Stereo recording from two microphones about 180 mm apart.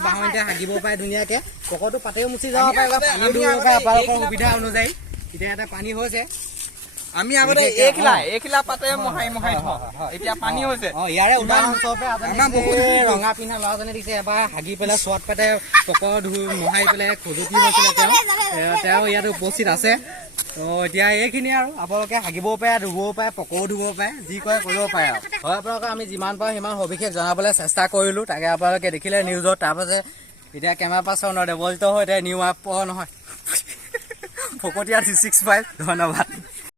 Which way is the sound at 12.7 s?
20° right (ahead or behind).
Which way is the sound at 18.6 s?
65° right (ahead or behind).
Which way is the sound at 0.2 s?
70° left (ahead or behind).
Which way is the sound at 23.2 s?
25° left (ahead or behind).